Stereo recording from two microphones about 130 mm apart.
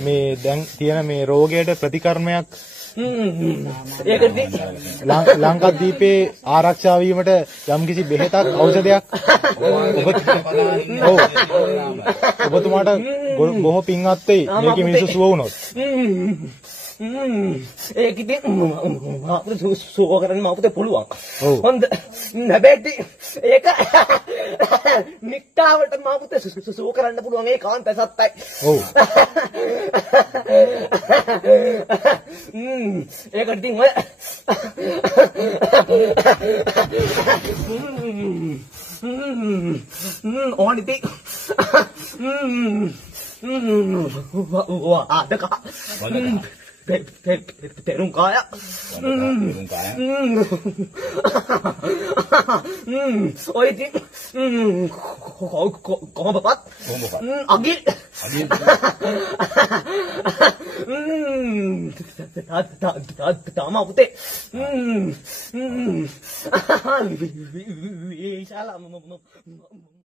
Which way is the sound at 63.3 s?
Centre (ahead or behind).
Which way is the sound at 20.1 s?
25° right (ahead or behind).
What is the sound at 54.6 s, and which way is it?
Snicker, 15° right (ahead or behind).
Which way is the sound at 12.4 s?
Centre (ahead or behind).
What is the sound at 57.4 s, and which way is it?
Snicker, centre (ahead or behind).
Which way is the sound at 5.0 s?
5° right (ahead or behind).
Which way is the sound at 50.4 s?
20° right (ahead or behind).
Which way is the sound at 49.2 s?
15° right (ahead or behind).